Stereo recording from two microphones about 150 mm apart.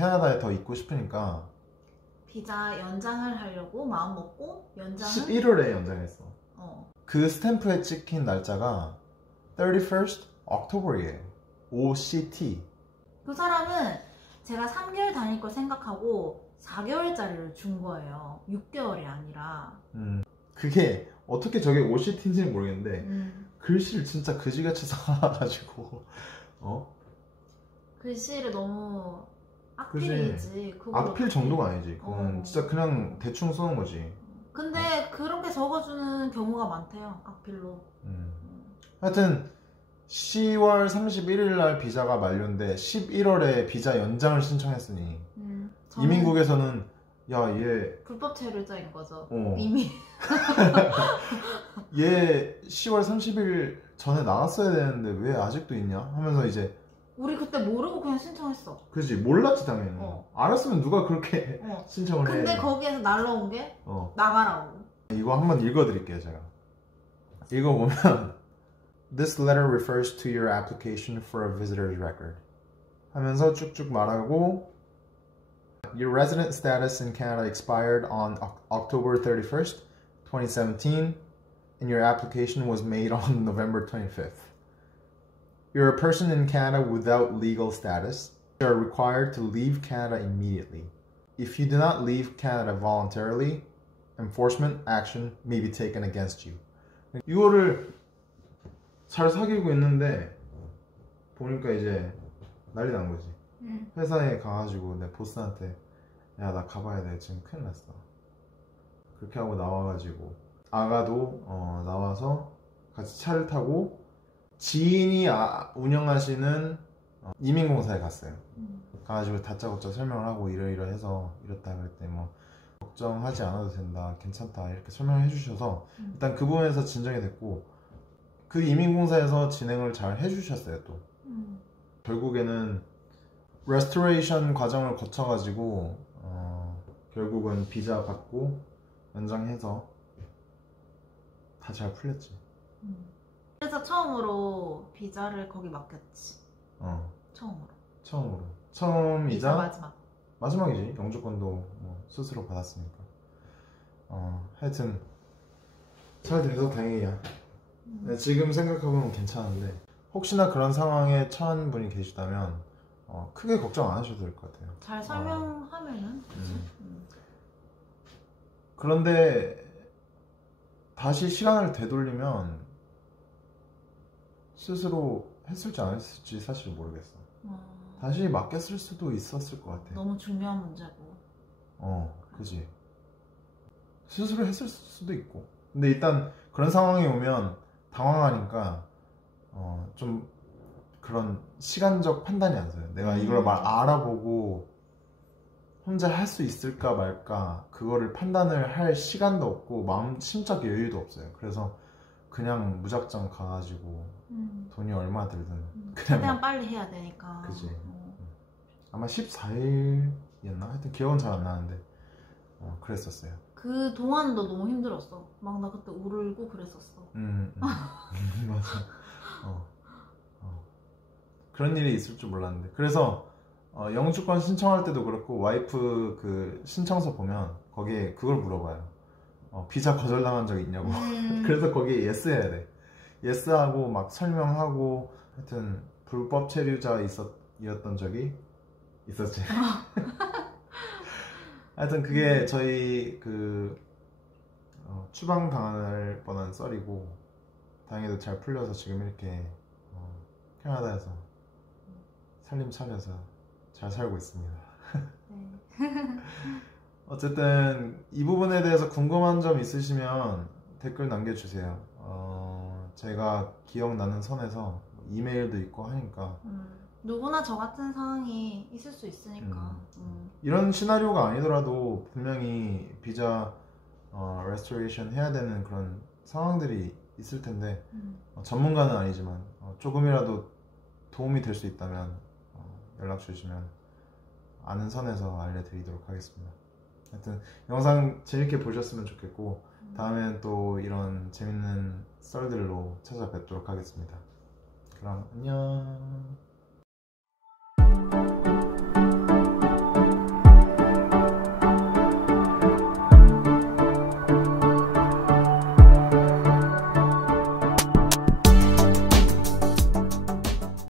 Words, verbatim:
캐나다에 더 있고 싶으니까 비자 연장을 하려고 마음 먹고 연장을 십일월에 연장했어. 어. 그 스탬프에 찍힌 날짜가 thirty-first October이에요. 오 씨 티. 그 사람은 제가 삼 개월 다닐 걸 생각하고 사 개월짜리를 준 거예요. 육 개월이 아니라. 음, 그게 어떻게 저게 오 씨 티인지는 모르겠는데 음. 글씨를 진짜 그지같이 써가지고 어? 글씨를 너무 악필이지. 악필 정도가 아니지. 그건 어. 진짜 그냥 대충 써놓은 거지. 근데 어. 그렇게 적어주는 경우가 많대요. 악필로. 음. 하여튼 시월 삼십일일 날 비자가 만료인데 십일월에 비자 연장을 신청했으니 음, 이민국에서는 야, 얘 불법 체류자인 거죠. 어. 이미 얘 시월 삼십일 전에 나왔어야 되는데 왜 아직도 있냐 하면서 이제 우리 그때 모르고 그냥 신청했어. 그지, 몰랐지 당연히. 어. 알았으면 누가 그렇게 어. 신청을 해. 근데 거기에서 날라온 게 어. 나가라고. 이거 한번 읽어드릴게요. 제가 읽어보면 This letter refers to your application for a visitor's record 하면서 쭉쭉 말하고 Your resident status in Canada expired on October thirty-first, twenty seventeen and your application was made on November twenty-fifth. You're a person in Canada without legal status. You are required to leave Canada immediately. If you do not leave Canada voluntarily, enforcement action may be taken against you. 이거를 잘 사귀고 있는데 보니까 이제 난리 난 거지. 응. 회사에 가가지고 내 보스한테 야, 나 가봐야 돼. 지금 큰일 났어. 그렇게 하고 나와가지고 아가도 어, 나와서 같이 차를 타고 지인이 아, 운영하시는 어, 이민공사에 갔어요. 응. 가가지고 다짜고짜 설명을 하고 이러이러해서 이렇다 그랬더니 뭐 걱정하지 않아도 된다, 괜찮다 이렇게 설명을 해주셔서 응. 일단 그 부분에서 진정이 됐고 그 이민공사에서 진행을 잘 해주셨어요. 또 음. 결국에는 레스토레이션 과정을 거쳐가지고 어, 결국은 비자 받고 연장해서 다 잘 풀렸지. 음. 그래서 처음으로 비자를 거기 맡겼지. 어. 처음으로. 처음으로. 처음이자 마지막. 마지막이지. 영주권도 뭐 스스로 받았으니까. 어, 하여튼 잘 돼서 다행이야. 음. 지금 생각해보면 괜찮은데 혹시나 그런 상황에 처한 분이 계시다면 어, 크게 걱정 안 하셔도 될 것 같아요. 잘 설명하면은 어. 음. 음. 그런데 다시 시간을 되돌리면 스스로 했을지 안 했을지 사실 모르겠어. 어... 다시 맡겼을 수도 있었을 것 같아. 너무 중요한 문제고. 어, 그지. 스스로 했을 수도 있고. 근데 일단 그런 상황이 오면 당황하니까 어, 좀 그런 시간적 판단이 안 서요. 내가 이걸 음. 말 알아보고 혼자 할 수 있을까 말까 그거를 판단을 할 시간도 없고 마음 심적 여유도 없어요. 그래서 그냥 무작정 가가지고 음. 돈이 얼마 들든 음. 그냥 최대한 빨리 해야 되니까. 그지. 어. 아마 십사 일이었나? 하여튼 기억은 잘 안 나는데 어, 그랬었어요. 그 동안도 너무 힘들었어. 막 나 그때 울고 그랬었어. 음, 음. 맞아. 어. 어. 그런 일이 있을 줄 몰랐는데. 그래서 어, 영주권 신청할 때도 그렇고 와이프 그 신청서 보면 거기에 그걸 물어봐요. 어, 비자 거절당한 적 있냐고. 음. 그래서 거기에 예스 해야 돼. 예스 하고 막 설명하고 하여튼 불법 체류자 있었던 적이 있었지. 하여튼 그게 음. 저희 그 어, 추방 당할 뻔한 썰이고 다행히도 잘 풀려서 지금 이렇게 어, 캐나다에서 살림 차려서 잘 살고 있습니다. 네. 어쨌든 이 부분에 대해서 궁금한 점 있으시면 댓글 남겨주세요. 어, 제가 기억나는 선에서 이메일도 있고 하니까 음, 누구나 저 같은 상황이 있을 수 있으니까 음. 음. 이런 시나리오가 아니더라도 분명히 비자 어, 레스토레이션 해야 되는 그런 상황들이 있을 텐데 음. 어, 전문가는 아니지만 어, 조금이라도 도움이 될 수 있다면 어, 연락 주시면 아는 선에서 알려드리도록 하겠습니다. 하여튼 영상 재밌게 보셨으면 좋겠고 음. 다음엔 또 이런 재밌는 썰들로 찾아뵙도록 하겠습니다. 그럼 안녕.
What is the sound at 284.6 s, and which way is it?
Speech, 20° left (ahead or behind).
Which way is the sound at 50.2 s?
20° left (ahead or behind).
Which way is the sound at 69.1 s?
20° left (ahead or behind).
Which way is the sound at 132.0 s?
15° left (ahead or behind).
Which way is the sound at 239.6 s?
10° right (ahead or behind).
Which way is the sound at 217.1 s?
15° left (ahead or behind).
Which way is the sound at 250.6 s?
20° left (ahead or behind).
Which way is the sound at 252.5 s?
20° left (ahead or behind).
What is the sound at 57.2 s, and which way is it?
A woman's voice, 15° right (ahead or behind).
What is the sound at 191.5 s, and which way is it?
Speech, 20° left (ahead or behind).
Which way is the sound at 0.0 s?
20° left (ahead or behind).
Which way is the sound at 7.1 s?
20° left (ahead or behind).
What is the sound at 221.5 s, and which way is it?
Speech, 20° left (ahead or behind).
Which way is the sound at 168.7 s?
15° left (ahead or behind).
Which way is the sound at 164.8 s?
10° right (ahead or behind).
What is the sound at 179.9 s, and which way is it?
Speech, 10° right (ahead or behind).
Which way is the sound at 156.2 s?
15° left (ahead or behind).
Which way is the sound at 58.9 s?
15° left (ahead or behind).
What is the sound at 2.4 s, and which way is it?
A woman's voice, 15° right (ahead or behind).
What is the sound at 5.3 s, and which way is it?
Speech, 10° left (ahead or behind).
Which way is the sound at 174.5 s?
20° left (ahead or behind).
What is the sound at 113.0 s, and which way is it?
Speech, 20° left (ahead or behind).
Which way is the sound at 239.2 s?
10° left (ahead or behind).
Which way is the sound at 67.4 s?
20° left (ahead or behind).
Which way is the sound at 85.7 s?
20° left (ahead or behind).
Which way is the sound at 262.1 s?
20° left (ahead or behind).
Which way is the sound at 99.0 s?
15° left (ahead or behind).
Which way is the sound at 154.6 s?
20° left (ahead or behind).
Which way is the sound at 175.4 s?
20° left (ahead or behind).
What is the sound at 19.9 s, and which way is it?
Speech, 15° left (ahead or behind).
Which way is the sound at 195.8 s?
20° left (ahead or behind).